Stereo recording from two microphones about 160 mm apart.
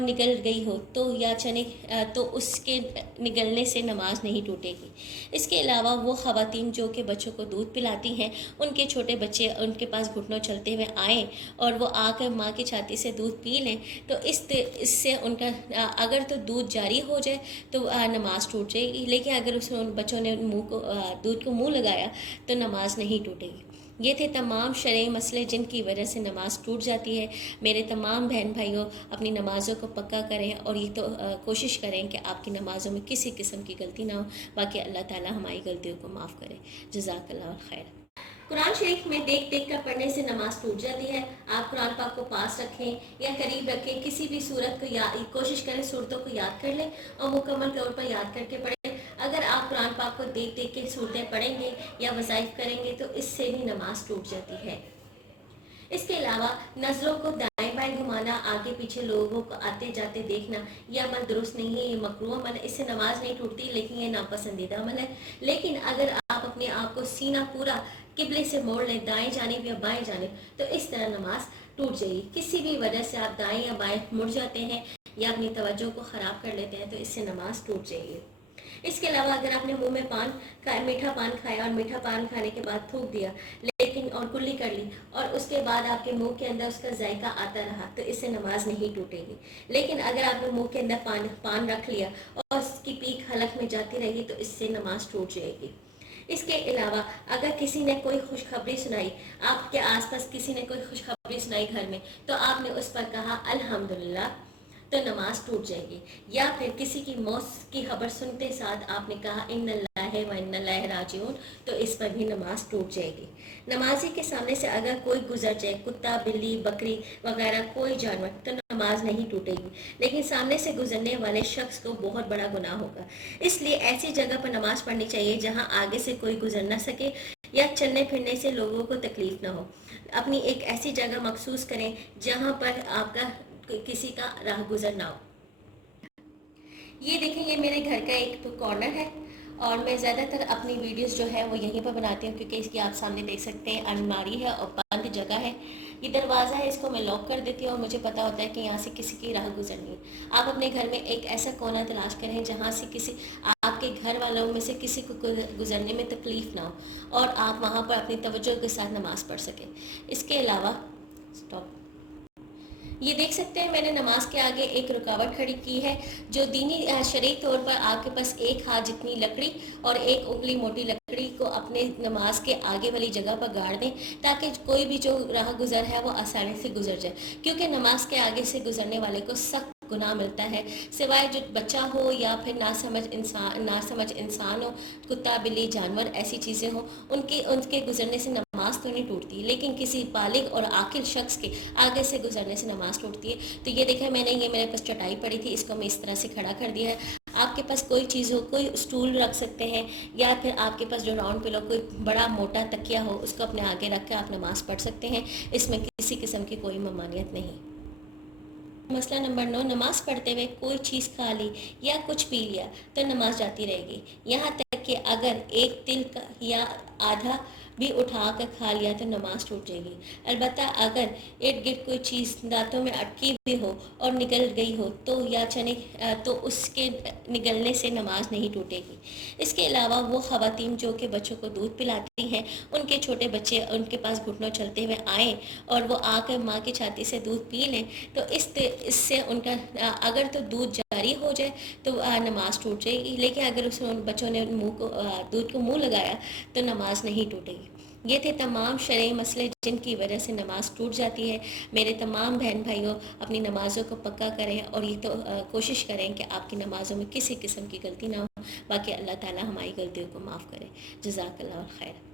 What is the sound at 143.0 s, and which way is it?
A woman's voice, 55° right (ahead or behind).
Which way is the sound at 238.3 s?
60° right (ahead or behind).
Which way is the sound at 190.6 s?
60° right (ahead or behind).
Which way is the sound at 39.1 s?
90° right.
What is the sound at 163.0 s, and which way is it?
A woman's voice, 60° right (ahead or behind).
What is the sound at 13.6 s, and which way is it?
A woman's voice, 55° right (ahead or behind).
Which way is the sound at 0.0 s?
60° right (ahead or behind).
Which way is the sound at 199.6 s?
45° right (ahead or behind).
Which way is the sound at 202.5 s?
50° right (ahead or behind).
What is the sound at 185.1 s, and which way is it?
A woman's voice, 60° right (ahead or behind).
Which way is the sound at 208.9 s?
60° right (ahead or behind).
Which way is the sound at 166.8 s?
60° right (ahead or behind).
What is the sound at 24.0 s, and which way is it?
A woman's voice, 50° right (ahead or behind).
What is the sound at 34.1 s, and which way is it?
A woman's voice, 60° right (ahead or behind).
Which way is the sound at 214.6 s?
60° right (ahead or behind).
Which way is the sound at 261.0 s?
55° right (ahead or behind).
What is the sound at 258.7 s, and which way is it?
Speech, 60° right (ahead or behind).